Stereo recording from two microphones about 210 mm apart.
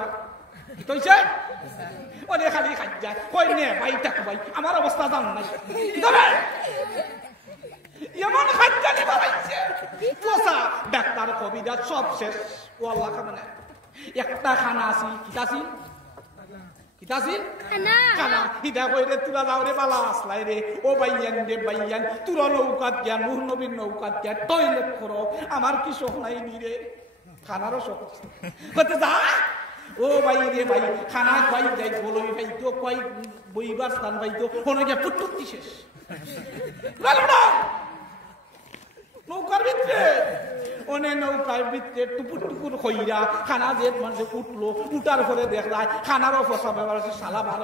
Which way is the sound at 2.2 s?
Centre (ahead or behind).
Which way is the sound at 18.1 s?
Centre (ahead or behind).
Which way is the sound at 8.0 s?
Centre (ahead or behind).